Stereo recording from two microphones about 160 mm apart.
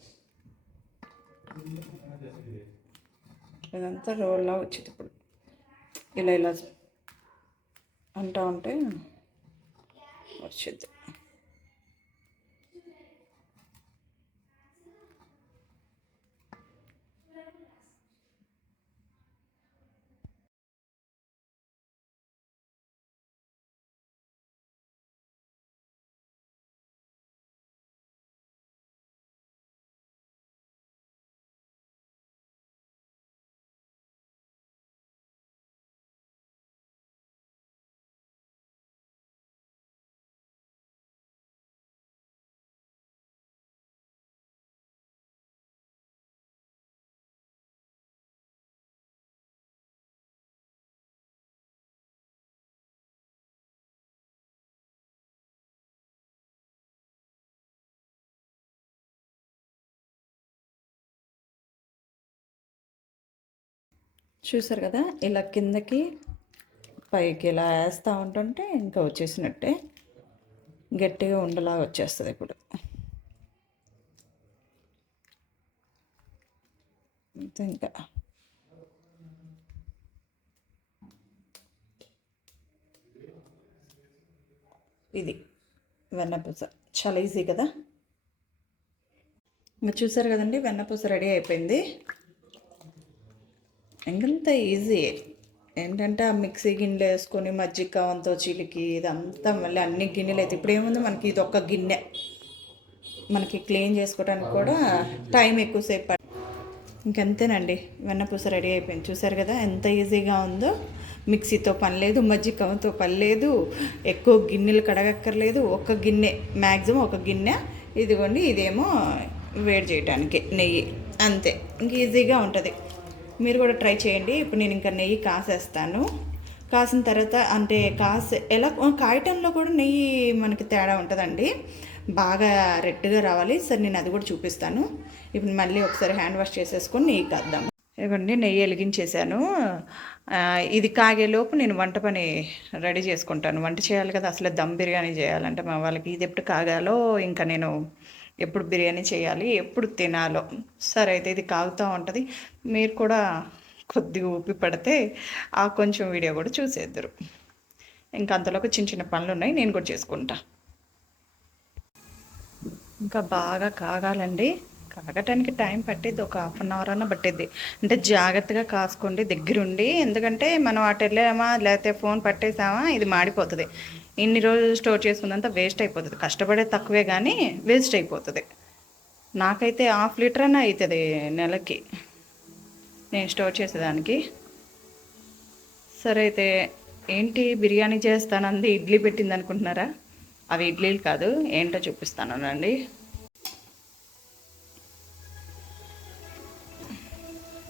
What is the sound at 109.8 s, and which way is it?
A woman's voice, 50° left (ahead or behind).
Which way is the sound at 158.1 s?
5° right (ahead or behind).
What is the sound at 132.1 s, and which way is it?
A woman's voice, 55° left (ahead or behind).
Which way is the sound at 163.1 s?
10° right (ahead or behind).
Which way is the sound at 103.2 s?
50° left (ahead or behind).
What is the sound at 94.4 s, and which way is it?
Speech, 60° left (ahead or behind).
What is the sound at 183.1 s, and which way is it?
A woman's voice, centre (ahead or behind).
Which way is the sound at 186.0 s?
Centre (ahead or behind).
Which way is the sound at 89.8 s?
60° left (ahead or behind).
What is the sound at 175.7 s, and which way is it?
A woman's voice, centre (ahead or behind).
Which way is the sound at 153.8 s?
5° right (ahead or behind).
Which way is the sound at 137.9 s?
Centre (ahead or behind).